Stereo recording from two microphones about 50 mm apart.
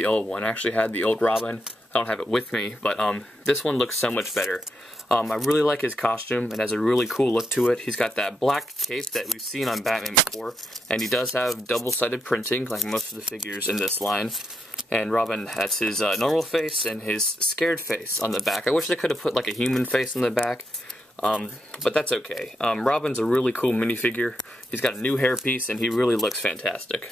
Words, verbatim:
The old one actually had the old Robin. I don't have it with me, but um, this one looks so much better. Um, I really like his costume. It has a really cool look to it. He's got that black cape that we've seen on Batman before, and he does have double-sided printing, like most of the figures in this line. And Robin has his uh, normal face and his scared face on the back. I wish they could have put like a human face on the back, um, but that's okay. Um, Robin's a really cool minifigure. He's got a new hairpiece, and he really looks fantastic.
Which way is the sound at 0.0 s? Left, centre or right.
Left.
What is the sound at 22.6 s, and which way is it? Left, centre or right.
Speech, centre.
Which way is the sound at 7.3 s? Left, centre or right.
Centre.